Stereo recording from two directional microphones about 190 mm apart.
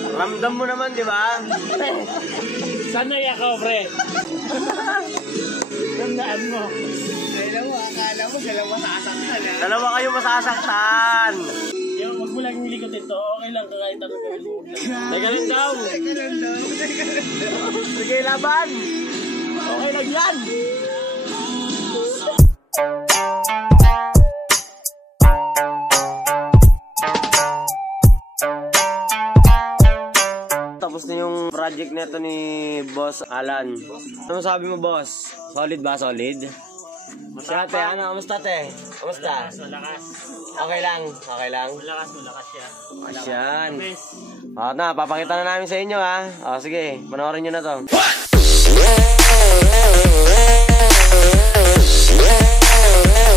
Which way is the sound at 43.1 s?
60° right (ahead or behind).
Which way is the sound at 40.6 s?
35° right (ahead or behind).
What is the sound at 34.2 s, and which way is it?
Speech, 25° right (ahead or behind).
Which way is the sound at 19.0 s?
25° right (ahead or behind).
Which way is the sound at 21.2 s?
25° right (ahead or behind).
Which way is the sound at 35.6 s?
45° right (ahead or behind).